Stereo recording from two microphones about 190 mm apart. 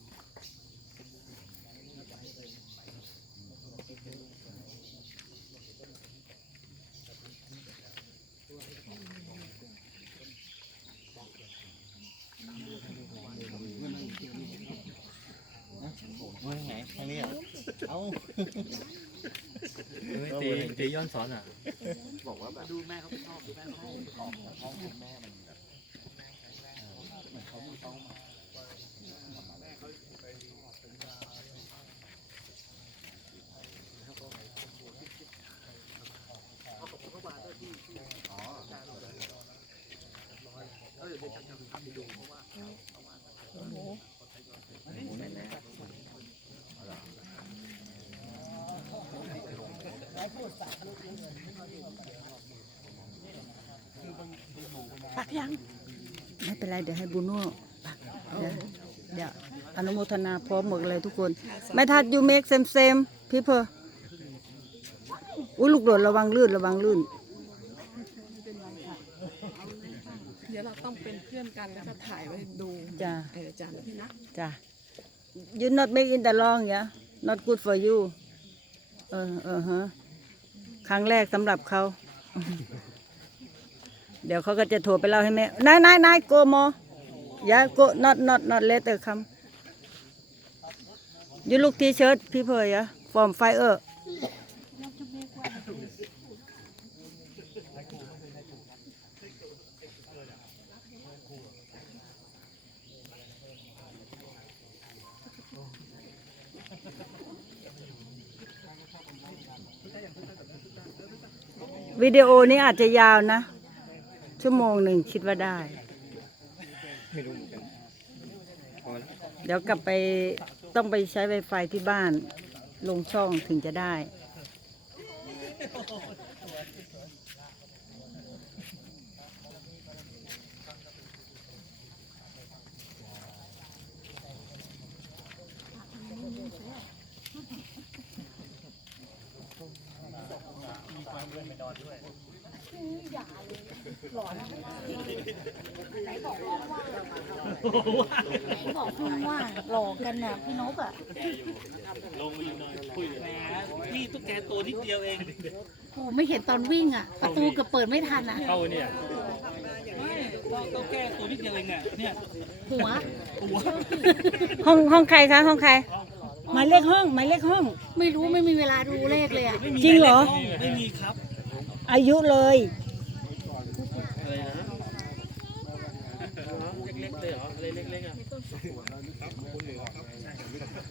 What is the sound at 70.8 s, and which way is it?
Speech, 55° right (ahead or behind).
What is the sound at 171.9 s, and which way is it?
Speech, 35° right (ahead or behind).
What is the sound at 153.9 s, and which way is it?
Speech, 40° left (ahead or behind).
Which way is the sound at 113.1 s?
15° right (ahead or behind).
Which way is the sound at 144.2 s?
30° right (ahead or behind).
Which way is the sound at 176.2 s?
50° left (ahead or behind).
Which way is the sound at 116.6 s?
35° left (ahead or behind).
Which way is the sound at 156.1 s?
65° right (ahead or behind).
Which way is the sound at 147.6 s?
50° left (ahead or behind).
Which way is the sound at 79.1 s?
25° right (ahead or behind).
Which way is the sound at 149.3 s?
10° left (ahead or behind).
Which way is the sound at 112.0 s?
10° right (ahead or behind).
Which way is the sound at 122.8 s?
20° right (ahead or behind).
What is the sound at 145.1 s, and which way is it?
Speech, 40° left (ahead or behind).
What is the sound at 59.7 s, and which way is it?
Speech, 25° right (ahead or behind).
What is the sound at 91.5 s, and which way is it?
Speech, centre (ahead or behind).